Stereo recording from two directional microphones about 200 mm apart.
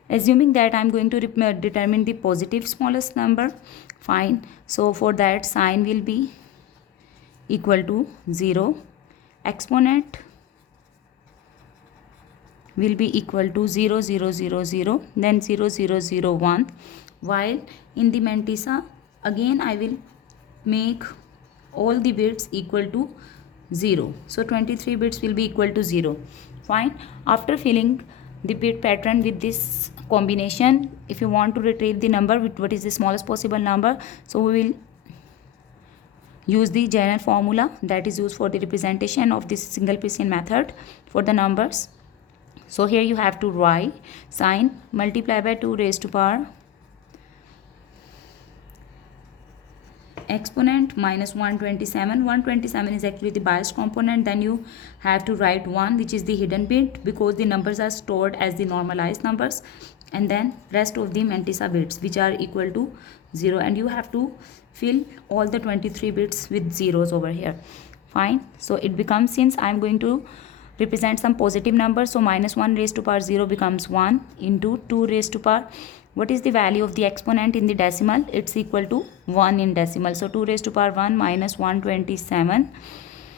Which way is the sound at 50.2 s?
55° left (ahead or behind).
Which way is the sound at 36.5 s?
40° left (ahead or behind).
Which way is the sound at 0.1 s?
35° left (ahead or behind).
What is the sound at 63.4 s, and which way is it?
A woman's voice, 50° left (ahead or behind).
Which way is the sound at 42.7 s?
35° left (ahead or behind).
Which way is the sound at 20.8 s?
55° left (ahead or behind).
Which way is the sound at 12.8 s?
40° left (ahead or behind).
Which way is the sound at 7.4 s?
40° left (ahead or behind).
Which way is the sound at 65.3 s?
55° left (ahead or behind).